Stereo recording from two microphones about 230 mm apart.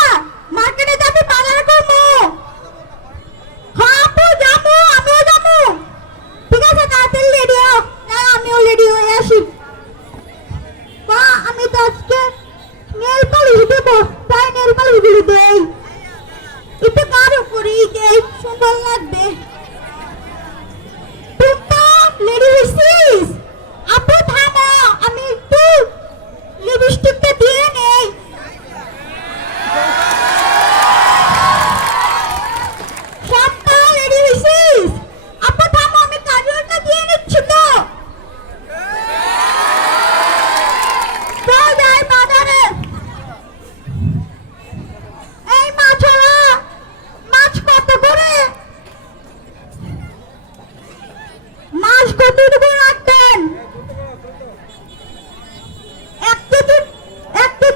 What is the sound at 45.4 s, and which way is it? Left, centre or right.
Child singing, right.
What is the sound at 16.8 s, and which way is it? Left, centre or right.
Music, right.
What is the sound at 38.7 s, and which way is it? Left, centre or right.
Crowd, right.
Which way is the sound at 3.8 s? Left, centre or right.
Right.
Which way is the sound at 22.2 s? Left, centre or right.
Right.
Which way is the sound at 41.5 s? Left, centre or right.
Right.